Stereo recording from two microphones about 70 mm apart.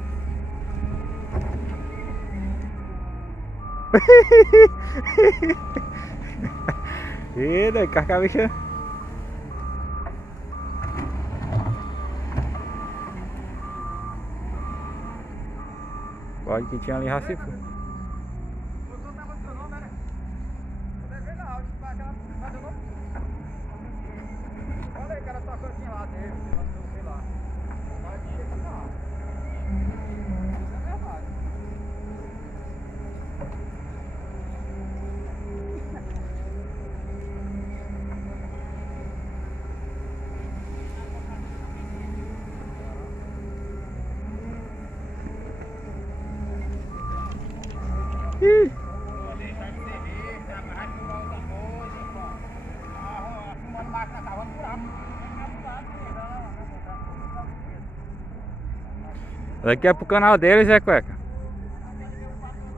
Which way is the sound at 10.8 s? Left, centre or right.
Left.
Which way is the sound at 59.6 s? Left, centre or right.
Left.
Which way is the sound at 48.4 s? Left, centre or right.
Left.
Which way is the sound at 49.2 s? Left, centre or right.
Left.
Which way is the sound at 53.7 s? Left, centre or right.
Left.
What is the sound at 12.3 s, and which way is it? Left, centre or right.
Reversing beeps, left.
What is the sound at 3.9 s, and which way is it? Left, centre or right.
Speech, left.